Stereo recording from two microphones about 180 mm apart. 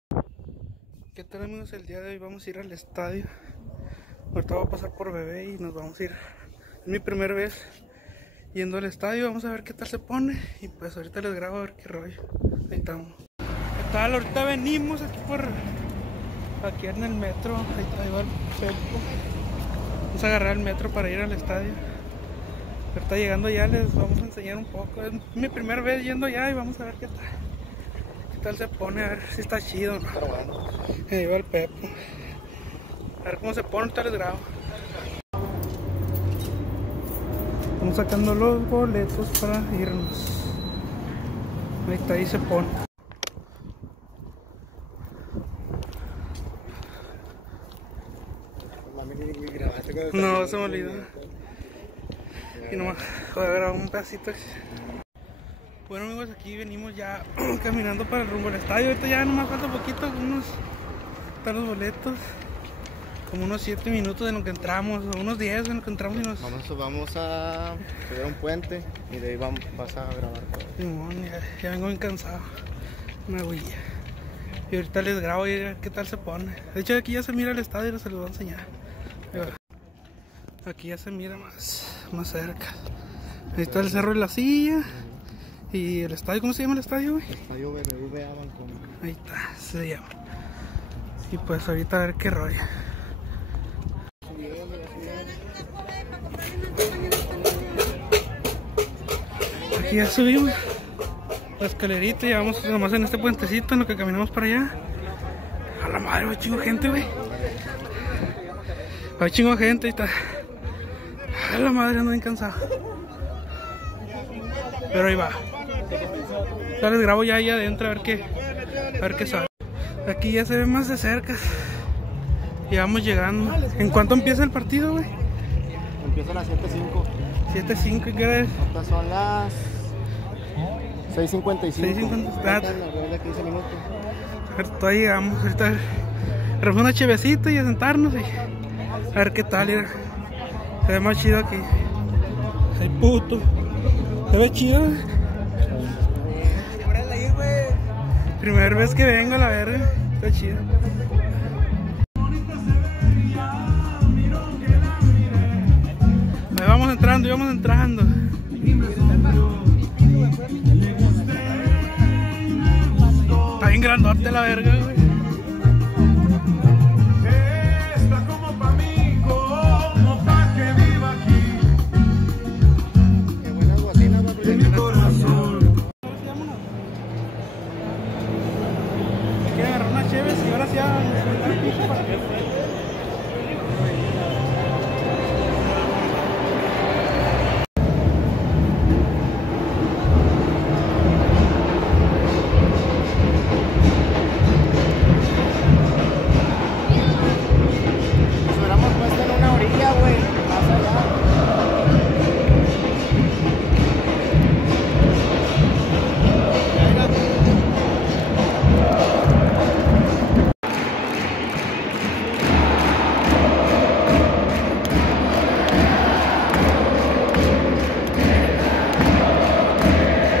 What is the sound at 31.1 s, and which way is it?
Speech, 60° right (ahead or behind).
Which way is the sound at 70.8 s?
5° left (ahead or behind).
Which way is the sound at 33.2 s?
5° right (ahead or behind).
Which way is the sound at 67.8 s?
10° left (ahead or behind).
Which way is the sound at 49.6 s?
65° left (ahead or behind).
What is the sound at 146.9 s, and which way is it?
Music, 15° left (ahead or behind).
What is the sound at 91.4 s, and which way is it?
Speech, 10° right (ahead or behind).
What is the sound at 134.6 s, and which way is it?
Speech, 15° right (ahead or behind).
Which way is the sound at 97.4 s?
70° right (ahead or behind).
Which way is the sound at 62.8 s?
Centre (ahead or behind).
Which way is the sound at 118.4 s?
50° right (ahead or behind).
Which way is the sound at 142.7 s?
35° right (ahead or behind).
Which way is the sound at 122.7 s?
Centre (ahead or behind).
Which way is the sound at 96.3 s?
60° right (ahead or behind).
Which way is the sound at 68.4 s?
15° right (ahead or behind).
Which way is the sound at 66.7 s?
45° right (ahead or behind).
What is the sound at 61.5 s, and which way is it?
Speech, 10° left (ahead or behind).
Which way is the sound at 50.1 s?
5° right (ahead or behind).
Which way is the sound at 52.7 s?
10° right (ahead or behind).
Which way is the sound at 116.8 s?
10° right (ahead or behind).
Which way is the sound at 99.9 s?
25° right (ahead or behind).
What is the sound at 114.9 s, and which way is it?
Speech, centre (ahead or behind).